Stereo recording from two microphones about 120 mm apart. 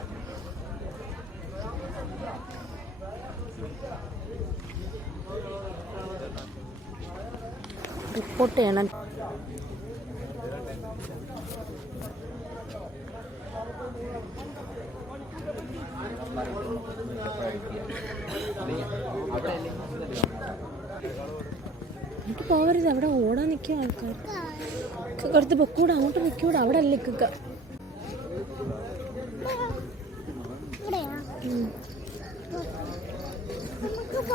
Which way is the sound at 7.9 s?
25° right (ahead or behind).